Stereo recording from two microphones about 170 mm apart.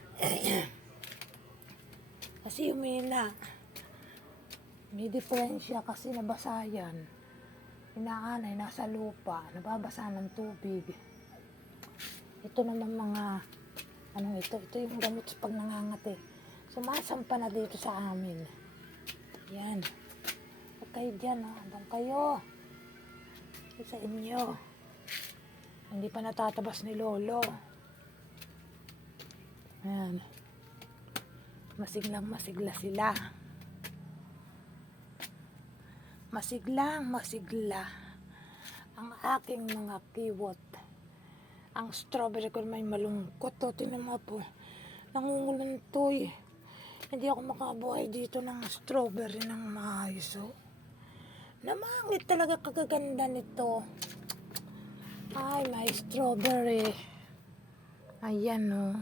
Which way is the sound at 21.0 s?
30° right (ahead or behind).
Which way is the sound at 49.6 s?
15° right (ahead or behind).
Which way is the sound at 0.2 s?
55° right (ahead or behind).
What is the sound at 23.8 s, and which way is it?
Speech, 15° right (ahead or behind).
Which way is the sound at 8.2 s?
10° right (ahead or behind).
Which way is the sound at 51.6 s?
45° right (ahead or behind).